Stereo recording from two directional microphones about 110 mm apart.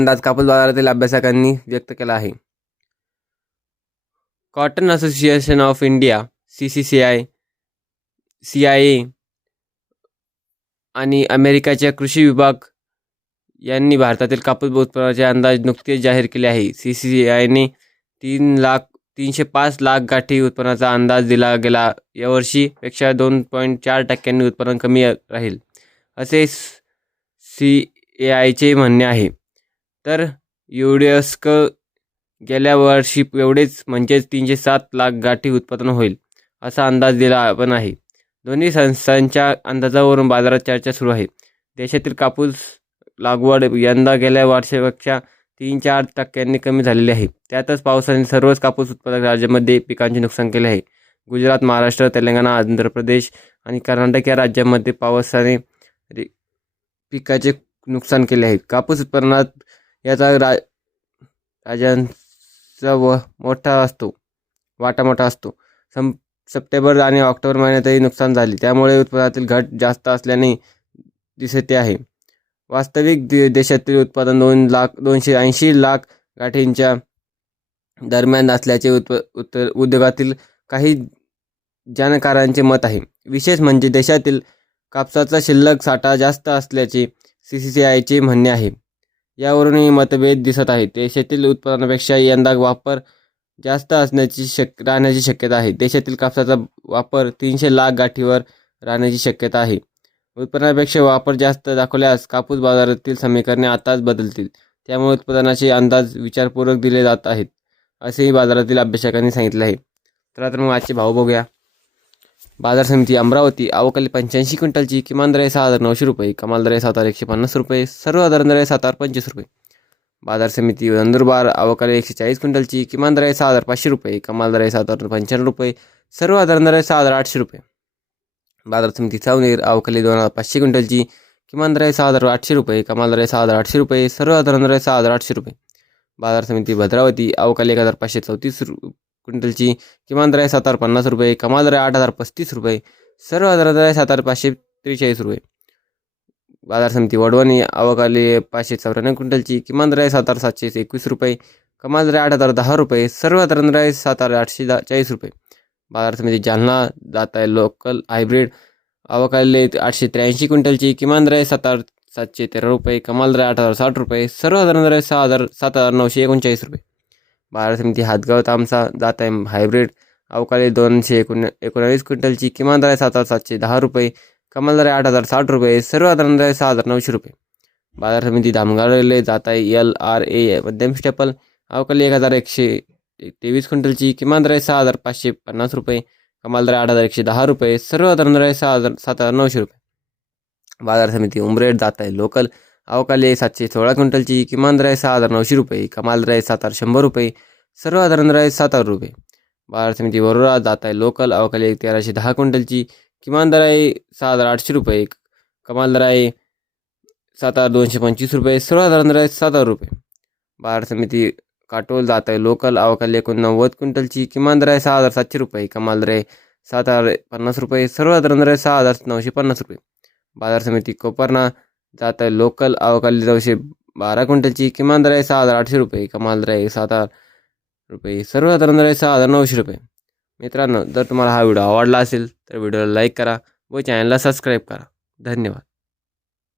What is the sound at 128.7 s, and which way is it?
Speech, 30° left (ahead or behind).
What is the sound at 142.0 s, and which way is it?
Speech, 35° left (ahead or behind).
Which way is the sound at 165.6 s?
45° left (ahead or behind).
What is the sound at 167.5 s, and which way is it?
Speech, 25° left (ahead or behind).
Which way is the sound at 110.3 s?
20° left (ahead or behind).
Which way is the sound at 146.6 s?
30° left (ahead or behind).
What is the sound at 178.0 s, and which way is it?
Speech, 35° left (ahead or behind).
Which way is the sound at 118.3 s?
35° left (ahead or behind).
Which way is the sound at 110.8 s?
35° left (ahead or behind).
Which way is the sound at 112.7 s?
30° left (ahead or behind).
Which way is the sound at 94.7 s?
40° left (ahead or behind).